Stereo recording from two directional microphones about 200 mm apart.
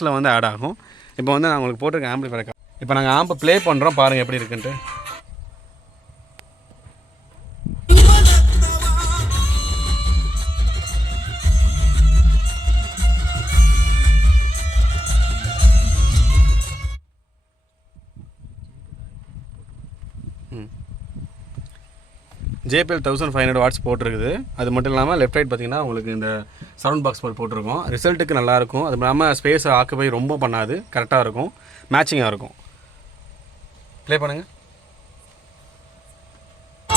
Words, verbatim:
இதில் வந்து ஆட் ஆகும். இப்போ வந்து நான் உங்களுக்கு போட்டிருக்கேன் ஆம்பிளிஃபையர். இப்போ நாங்கள் ஆம்பை ப்ளே பண்ணுறோம், பாருங்கள் எப்படி இருக்குன்ட்டு. JBL thousand five hundred watts போட்டிருக்குது. அது மட்டும் இல்லாமல் லெஃப்ட் ரைட் பார்த்திங்கன்னா உங்களுக்கு இந்த சவுண்ட் பாக்ஸ் போட்டு போட்டிருக்கோம். ரிசல்ட்டுக்கு நல்லாயிருக்கும். அது இல்லாமல் ஸ்பேஸ் ஆக்குபை ரொம்ப பண்ணாது, கரெக்டாக இருக்கும், மேட்சிங்காக இருக்கும். ப்ளே பண்ணுங்கள்.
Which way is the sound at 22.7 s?
5° right (ahead or behind).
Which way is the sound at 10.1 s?
25° right (ahead or behind).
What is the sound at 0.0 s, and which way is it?
Speech, 5° left (ahead or behind).